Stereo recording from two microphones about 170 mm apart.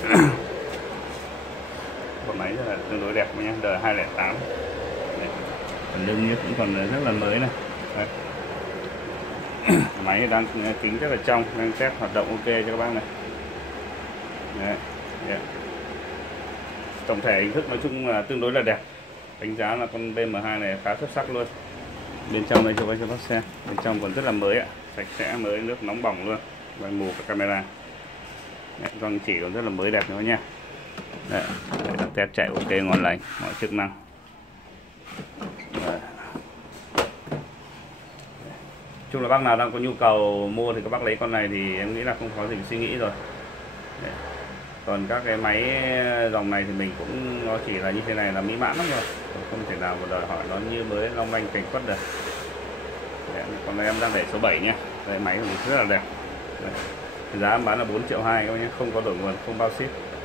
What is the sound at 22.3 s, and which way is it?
Speech, 25° left (ahead or behind).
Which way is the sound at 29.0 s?
15° left (ahead or behind).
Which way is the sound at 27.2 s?
15° left (ahead or behind).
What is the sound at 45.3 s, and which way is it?
Speech, 15° left (ahead or behind).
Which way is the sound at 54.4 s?
30° left (ahead or behind).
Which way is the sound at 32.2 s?
5° left (ahead or behind).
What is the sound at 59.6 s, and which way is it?
Speech, 20° left (ahead or behind).